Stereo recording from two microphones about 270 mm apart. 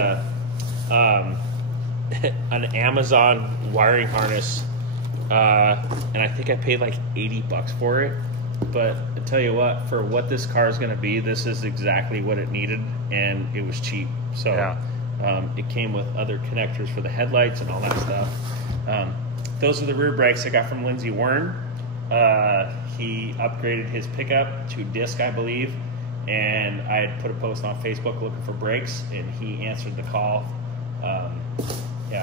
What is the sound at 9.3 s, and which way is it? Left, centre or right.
Speech, right.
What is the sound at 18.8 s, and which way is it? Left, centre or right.
Speech, right.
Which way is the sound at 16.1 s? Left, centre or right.
Right.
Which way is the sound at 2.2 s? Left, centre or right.
Right.